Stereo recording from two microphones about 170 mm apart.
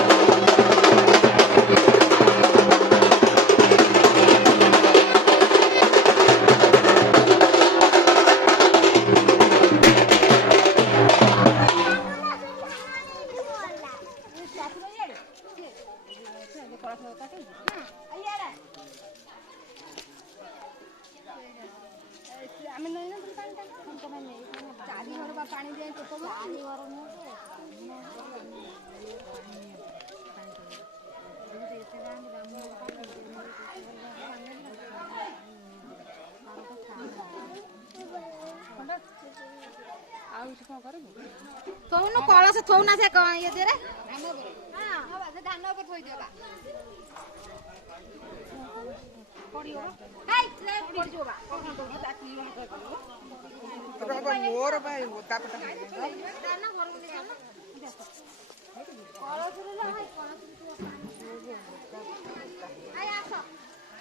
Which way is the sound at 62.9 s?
65° right (ahead or behind).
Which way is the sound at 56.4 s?
65° right (ahead or behind).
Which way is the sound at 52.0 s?
45° right (ahead or behind).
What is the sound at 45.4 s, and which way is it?
Speech, 50° right (ahead or behind).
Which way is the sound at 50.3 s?
55° right (ahead or behind).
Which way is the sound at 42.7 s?
70° right (ahead or behind).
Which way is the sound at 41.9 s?
65° right (ahead or behind).